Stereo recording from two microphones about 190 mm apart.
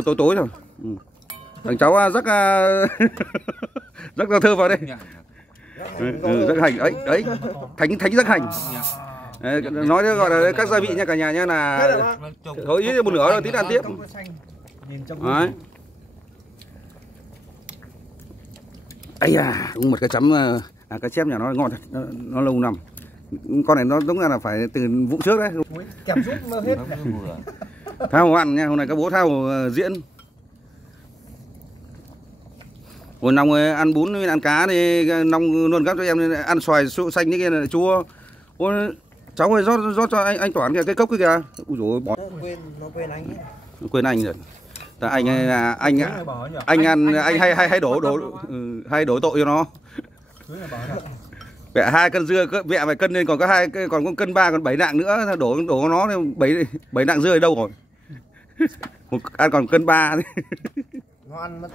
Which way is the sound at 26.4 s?
20° left (ahead or behind).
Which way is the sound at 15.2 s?
5° left (ahead or behind).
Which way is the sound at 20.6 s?
15° left (ahead or behind).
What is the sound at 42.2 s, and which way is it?
Speech, 40° left (ahead or behind).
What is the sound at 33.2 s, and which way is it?
Speech, centre (ahead or behind).